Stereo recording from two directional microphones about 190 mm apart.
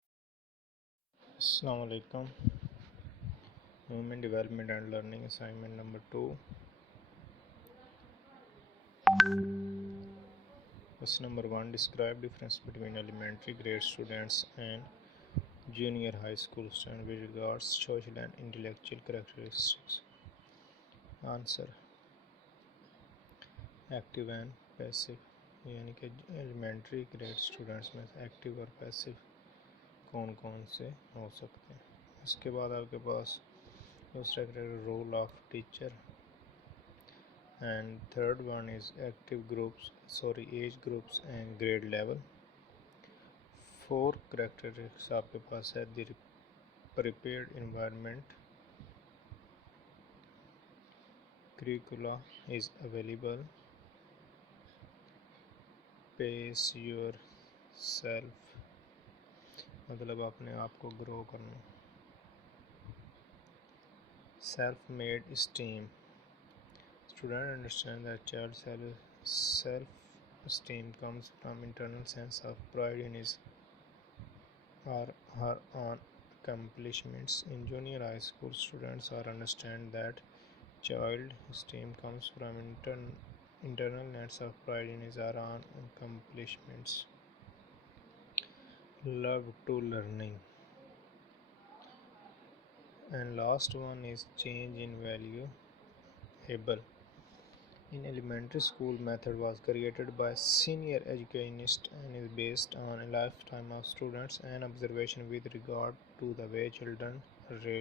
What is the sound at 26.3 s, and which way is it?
Speech, 60° left (ahead or behind).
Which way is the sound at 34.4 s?
60° left (ahead or behind).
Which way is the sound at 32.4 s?
60° left (ahead or behind).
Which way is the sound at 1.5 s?
40° left (ahead or behind).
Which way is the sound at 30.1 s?
55° left (ahead or behind).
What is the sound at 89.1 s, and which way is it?
Speech, 60° left (ahead or behind).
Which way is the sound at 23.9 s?
60° left (ahead or behind).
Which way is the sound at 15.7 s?
60° left (ahead or behind).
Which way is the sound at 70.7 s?
60° left (ahead or behind).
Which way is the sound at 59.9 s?
60° left (ahead or behind).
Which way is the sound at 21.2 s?
60° left (ahead or behind).